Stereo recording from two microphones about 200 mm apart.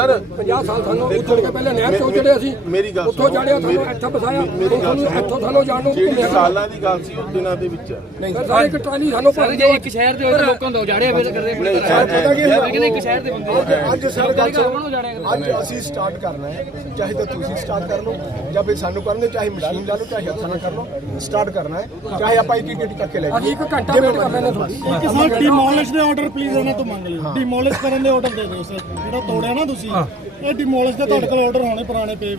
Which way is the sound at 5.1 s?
10° right (ahead or behind).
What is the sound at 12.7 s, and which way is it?
Speech, 45° right (ahead or behind).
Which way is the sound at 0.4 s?
15° right (ahead or behind).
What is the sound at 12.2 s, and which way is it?
Speech, 20° right (ahead or behind).